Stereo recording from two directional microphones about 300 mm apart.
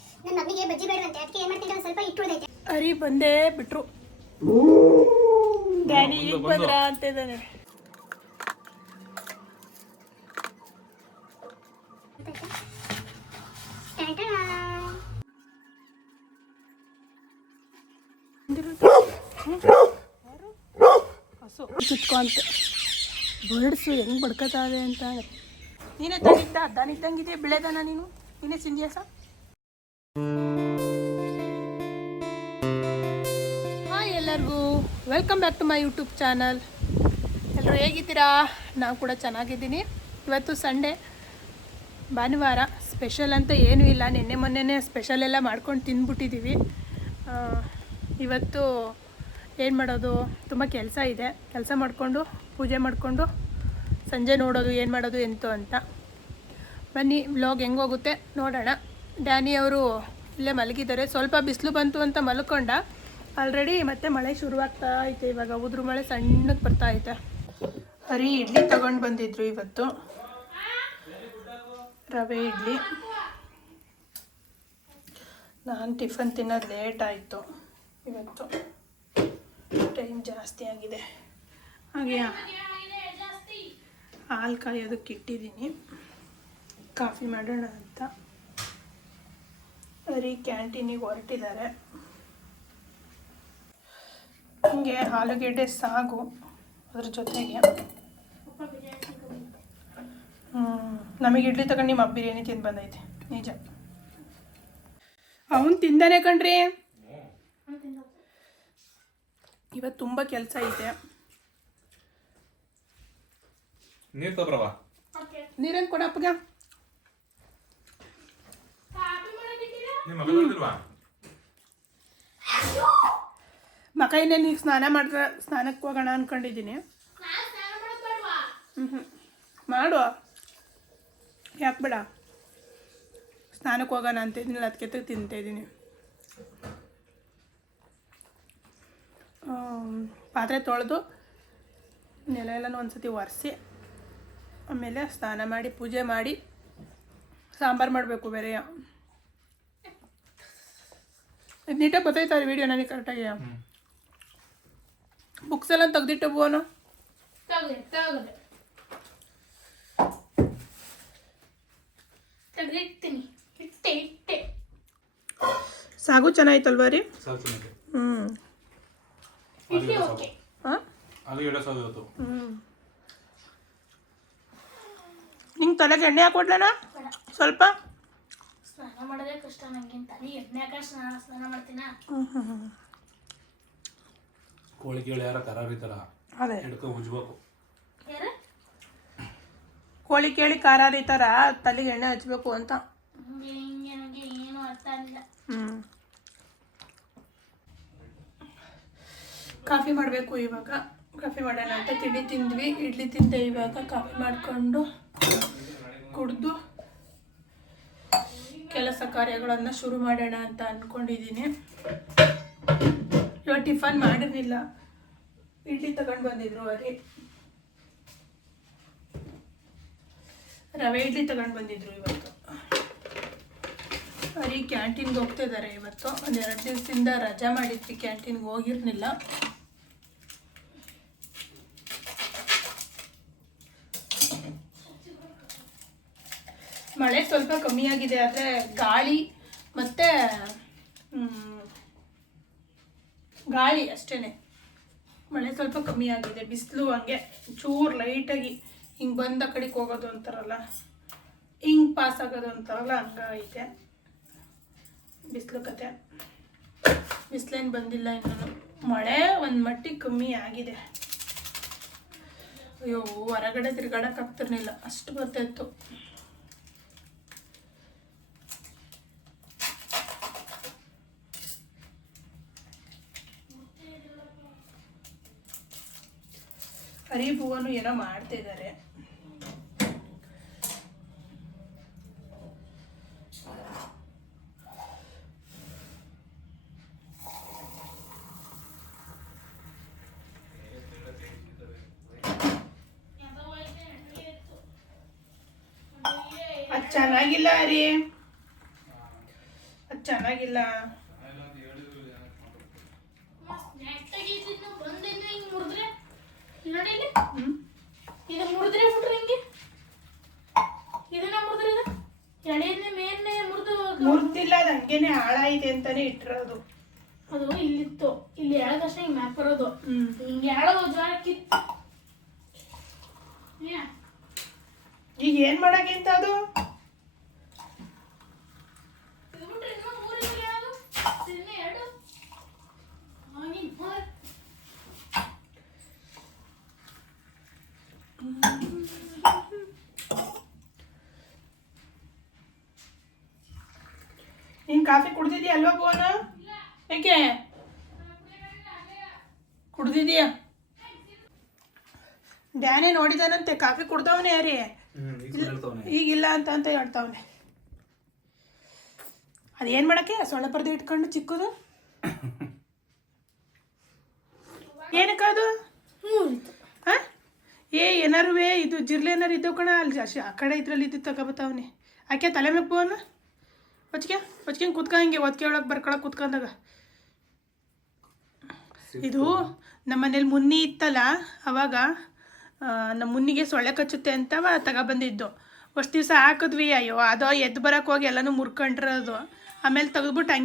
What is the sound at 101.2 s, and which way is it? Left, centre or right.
A woman's voice, centre.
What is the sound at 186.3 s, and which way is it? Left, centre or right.
A woman's voice, centre.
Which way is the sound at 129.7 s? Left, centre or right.
Centre.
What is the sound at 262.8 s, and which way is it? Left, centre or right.
A woman's voice, centre.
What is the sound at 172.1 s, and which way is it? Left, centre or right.
Speech, centre.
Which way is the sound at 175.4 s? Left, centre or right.
Centre.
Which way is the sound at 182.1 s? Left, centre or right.
Centre.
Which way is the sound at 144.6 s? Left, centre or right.
Centre.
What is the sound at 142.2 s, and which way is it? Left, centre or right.
A woman's voice, centre.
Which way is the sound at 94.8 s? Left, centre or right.
Centre.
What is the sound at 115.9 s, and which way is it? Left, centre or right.
A woman's voice, centre.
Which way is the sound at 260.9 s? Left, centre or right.
Centre.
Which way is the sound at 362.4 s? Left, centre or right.
Centre.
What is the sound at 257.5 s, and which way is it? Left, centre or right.
A woman's voice, centre.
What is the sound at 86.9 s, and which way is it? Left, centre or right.
Speech, centre.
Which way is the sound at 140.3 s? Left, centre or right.
Centre.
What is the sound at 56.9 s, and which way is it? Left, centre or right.
A woman's voice, centre.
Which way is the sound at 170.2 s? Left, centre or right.
Centre.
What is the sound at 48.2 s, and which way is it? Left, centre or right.
A woman's voice, centre.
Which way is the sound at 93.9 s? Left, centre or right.
Centre.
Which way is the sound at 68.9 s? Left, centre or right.
Centre.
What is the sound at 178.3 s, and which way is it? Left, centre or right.
Biting, centre.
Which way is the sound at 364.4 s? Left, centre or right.
Centre.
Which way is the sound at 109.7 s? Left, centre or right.
Centre.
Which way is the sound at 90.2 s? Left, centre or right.
Centre.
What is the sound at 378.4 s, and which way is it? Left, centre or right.
A woman's voice, centre.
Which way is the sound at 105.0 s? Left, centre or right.
Centre.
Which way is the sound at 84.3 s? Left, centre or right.
Centre.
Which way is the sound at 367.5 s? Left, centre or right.
Centre.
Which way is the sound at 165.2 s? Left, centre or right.
Centre.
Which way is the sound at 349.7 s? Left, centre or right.
Centre.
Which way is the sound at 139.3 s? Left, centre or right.
Centre.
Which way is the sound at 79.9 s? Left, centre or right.
Centre.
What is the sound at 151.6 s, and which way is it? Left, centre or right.
A woman's voice, centre.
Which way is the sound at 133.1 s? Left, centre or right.
Centre.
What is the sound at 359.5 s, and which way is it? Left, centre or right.
A woman's voice, centre.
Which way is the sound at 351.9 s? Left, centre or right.
Centre.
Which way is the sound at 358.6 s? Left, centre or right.
Centre.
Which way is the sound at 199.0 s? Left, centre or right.
Centre.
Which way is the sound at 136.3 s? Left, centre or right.
Centre.